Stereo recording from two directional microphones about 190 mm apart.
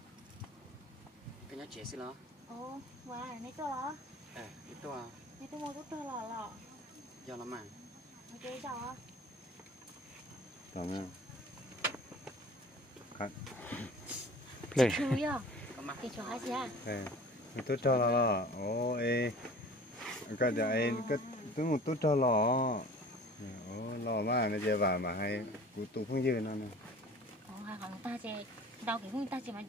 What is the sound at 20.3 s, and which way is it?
Speech, 50° left (ahead or behind).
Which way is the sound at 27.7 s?
10° right (ahead or behind).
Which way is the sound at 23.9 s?
55° left (ahead or behind).